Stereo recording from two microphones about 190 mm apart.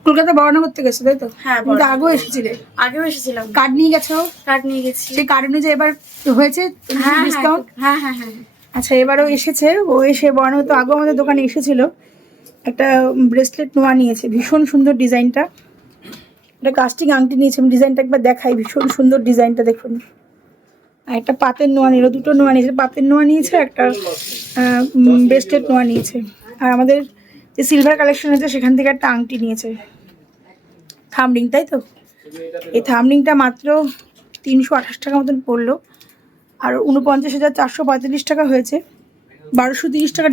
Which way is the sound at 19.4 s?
10° right (ahead or behind).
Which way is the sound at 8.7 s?
20° right (ahead or behind).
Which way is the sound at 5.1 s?
15° right (ahead or behind).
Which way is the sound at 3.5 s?
15° right (ahead or behind).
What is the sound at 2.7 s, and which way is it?
A woman's voice, 10° left (ahead or behind).